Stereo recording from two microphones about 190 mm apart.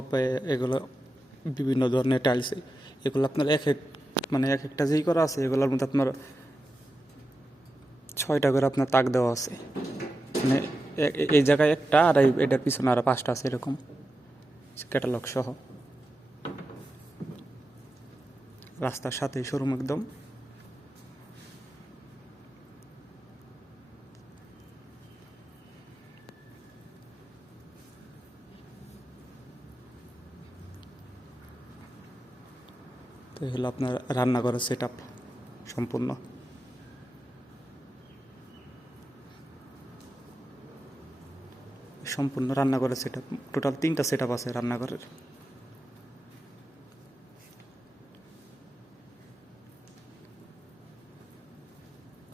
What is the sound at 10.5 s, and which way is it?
Speech, 15° left (ahead or behind).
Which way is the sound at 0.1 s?
20° left (ahead or behind).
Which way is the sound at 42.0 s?
20° left (ahead or behind).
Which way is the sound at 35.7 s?
15° left (ahead or behind).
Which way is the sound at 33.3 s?
25° left (ahead or behind).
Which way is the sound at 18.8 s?
15° left (ahead or behind).